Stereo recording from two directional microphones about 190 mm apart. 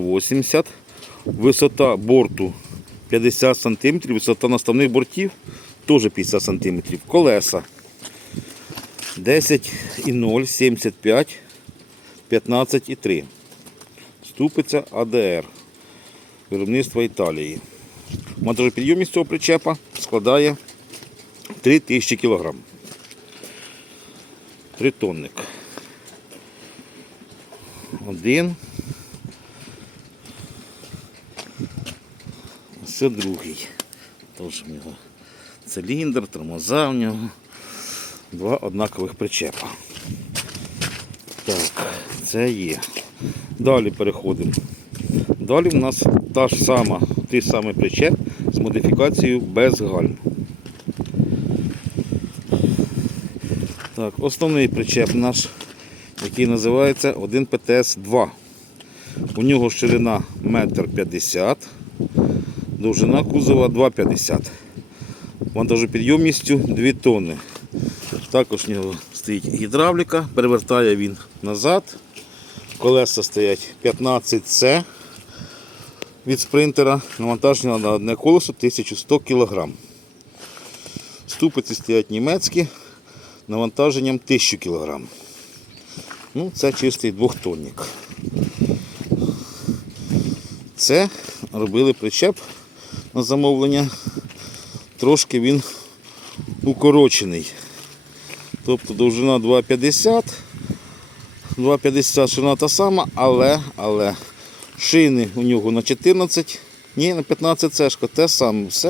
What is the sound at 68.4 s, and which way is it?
Speech, 10° left (ahead or behind).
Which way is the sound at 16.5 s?
5° right (ahead or behind).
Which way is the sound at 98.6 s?
5° right (ahead or behind).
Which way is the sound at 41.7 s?
10° right (ahead or behind).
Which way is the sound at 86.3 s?
Centre (ahead or behind).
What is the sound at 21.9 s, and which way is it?
Speech, 5° right (ahead or behind).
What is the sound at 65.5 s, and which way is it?
Speech, 5° right (ahead or behind).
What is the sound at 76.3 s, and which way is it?
Speech, 5° right (ahead or behind).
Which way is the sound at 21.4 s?
5° right (ahead or behind).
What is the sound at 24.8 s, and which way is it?
Speech, 5° right (ahead or behind).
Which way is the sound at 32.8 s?
15° right (ahead or behind).